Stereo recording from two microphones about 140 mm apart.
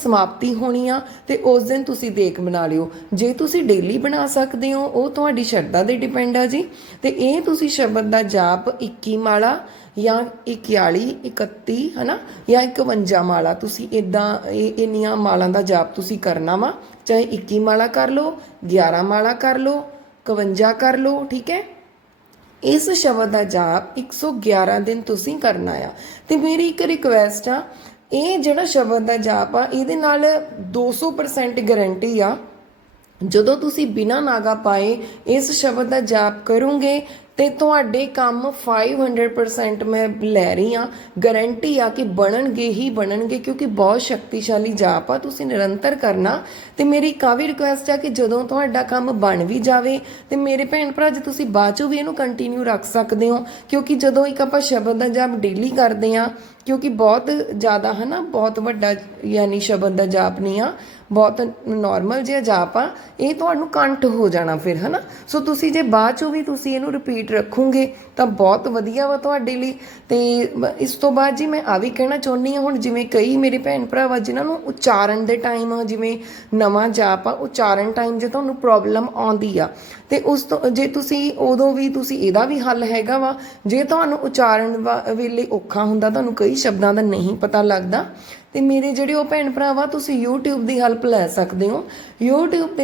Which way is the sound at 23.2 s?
45° right (ahead or behind).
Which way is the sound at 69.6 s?
30° right (ahead or behind).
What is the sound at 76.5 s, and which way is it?
A woman's voice, 35° right (ahead or behind).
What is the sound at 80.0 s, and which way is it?
Speech, 25° right (ahead or behind).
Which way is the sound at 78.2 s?
15° right (ahead or behind).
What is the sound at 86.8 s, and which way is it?
A woman's voice, 35° right (ahead or behind).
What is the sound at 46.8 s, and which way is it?
A woman's voice, 40° right (ahead or behind).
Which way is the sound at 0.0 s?
35° right (ahead or behind).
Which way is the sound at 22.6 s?
45° right (ahead or behind).